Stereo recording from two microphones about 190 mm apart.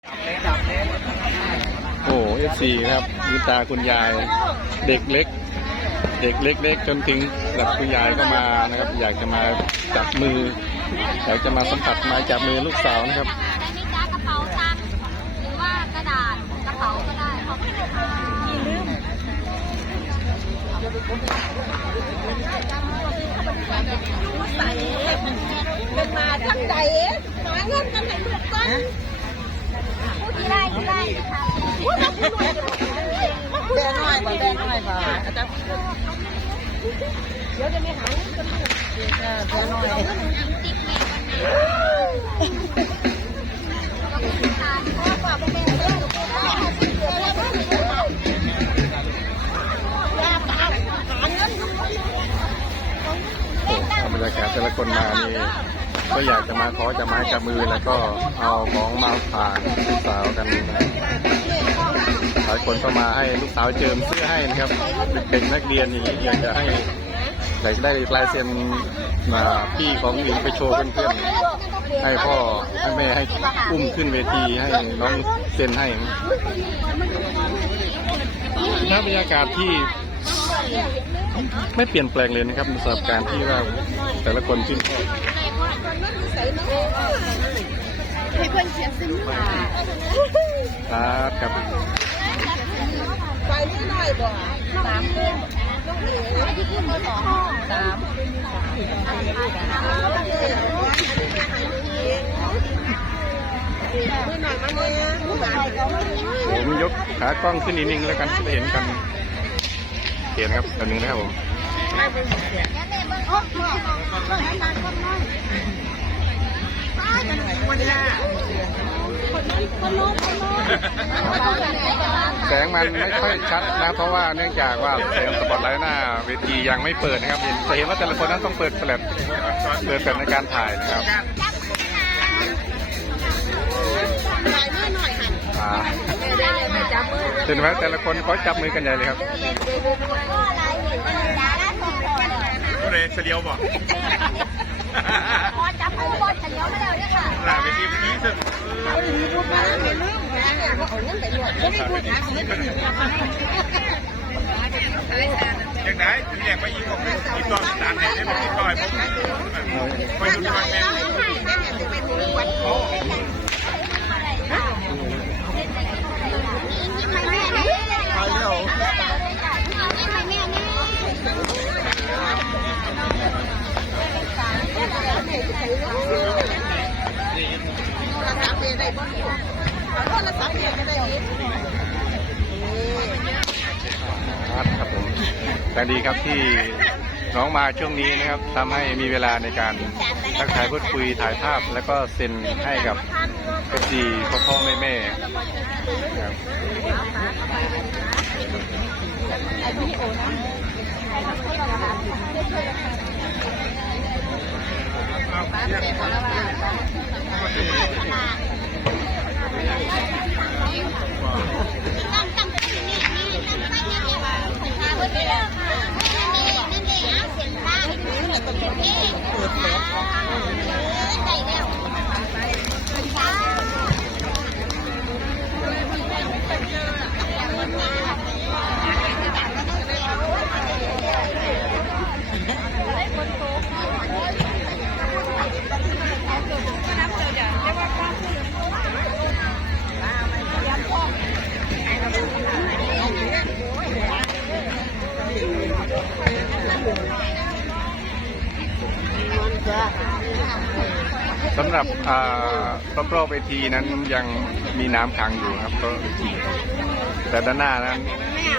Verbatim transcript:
โอ้เอฟซีครับคุณตาคุณยายเด็กเล็กเด็กเล็กๆจนถึงแบบคุณยายก็มานะครับอยากจะมาจับมืออยากจะมาสัมผัสไม้จับมือลูกสาวนะครับอันนี้จ้ากระเป๋าตังค์หรือว่ากระดาษกระเป๋าก็ได้ขอบคุณค่ะอย่าลืมใส่เป็นมาทั้งใจหาเงินกันไหนลูกก้อนพูดได้พูดได้พูดได้แดงน้อยบ่แดงน้อยบ่อาจารย์เดี๋ยวจะไม่หาเงินกันแดงน้อยบรรยากาศแต่ละคนมานี่ก็อยากจะมาขอจะมาจับมือแล้วก็เอาของมาฝากลูกสาวกันหลายคนก็มาให้ลูกสาวเจิมเสื้อให้นะครับเด็กนักเรียนอย่างนี้อยากจะให้อยากจะได้ลายเซ็นมาพี่ของหญิงไปโชว์เพื่อนๆให้พ่อให้แม่ให้อุ้มขึ้นเวทีให้น้องเซ็นให้นะบรรยากาศที่ไม่เปลี่ยนแปลงเลยนะครับสำหรับการที่ว่าแต่ละคนชื่นชอบครับครับไปนิดหน่อยบ่สามเดือนที่ขึ้นมาสองสามผมยกขากล้องขึ้นนิดนึงแล้วกันจะได้เห็นกันเห็นครับอันนึงนะครับผมแสงมันไม่ค่อยชัดนะเพราะว่าเนื่องจากว่าแสงสปอตไลท์หน้าเวทียังไม่เปิดนะครับจะเห็นว่าแต่ละคนนั้นต้องเปิดแฟลชเปิดแฟลชในการถ่ายนะครับเห็นไหมแต่ละคนเขาจับมือกันใหญ่เลยครับก็เลยเสียวบ่พอจับมือบอลเสียวมาแล้วเนี่ยค่ะหลายไปทีนี้สุดเอาอย่างนี้พูดมาไม่ลืมแม่เขาเอาเงินไปหมดไม่ได้พูดนะเงินไปอย่างไหนที่แรกไปยิงของที่ตอนสามเนี่ยไม่ต่อยผมไปดูทางแม่ครับผมแต่ดีครับที่น้องมาช่วงนี้นะครับทำให้มีเวลาในการทักทายพูดคุยถ่ายภาพแล้วก็เซ็นให้กับเอฟซีพ่อพ่อแม่แม่ครับสำหรับรอบๆเวทีนั้นยังมีน้ำขังอยู่ครับก็แต่ด้านหน้านั้น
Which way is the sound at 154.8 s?
55° left (ahead or behind).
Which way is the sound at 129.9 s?
Centre (ahead or behind).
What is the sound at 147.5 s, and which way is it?
Speech, centre (ahead or behind).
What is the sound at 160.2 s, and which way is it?
Speech, 5° left (ahead or behind).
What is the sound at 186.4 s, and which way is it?
Chatter, 45° left (ahead or behind).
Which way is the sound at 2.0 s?
25° left (ahead or behind).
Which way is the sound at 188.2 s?
Centre (ahead or behind).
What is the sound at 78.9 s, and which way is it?
Speech, 40° left (ahead or behind).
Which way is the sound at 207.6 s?
40° left (ahead or behind).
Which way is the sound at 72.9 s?
20° left (ahead or behind).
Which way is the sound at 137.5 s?
Centre (ahead or behind).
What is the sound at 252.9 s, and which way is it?
A man's voice, 5° left (ahead or behind).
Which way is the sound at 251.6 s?
5° left (ahead or behind).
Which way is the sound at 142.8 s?
Centre (ahead or behind).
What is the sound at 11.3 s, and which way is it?
Speech, 25° left (ahead or behind).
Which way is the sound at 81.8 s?
30° left (ahead or behind).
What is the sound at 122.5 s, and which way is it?
Speech, 20° left (ahead or behind).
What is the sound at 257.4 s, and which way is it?
A man's voice, 5° left (ahead or behind).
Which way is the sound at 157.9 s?
Centre (ahead or behind).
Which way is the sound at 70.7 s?
5° left (ahead or behind).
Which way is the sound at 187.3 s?
Centre (ahead or behind).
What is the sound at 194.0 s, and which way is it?
Speech, centre (ahead or behind).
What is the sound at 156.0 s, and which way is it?
Speech, centre (ahead or behind).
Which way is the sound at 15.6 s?
Centre (ahead or behind).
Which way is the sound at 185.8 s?
5° left (ahead or behind).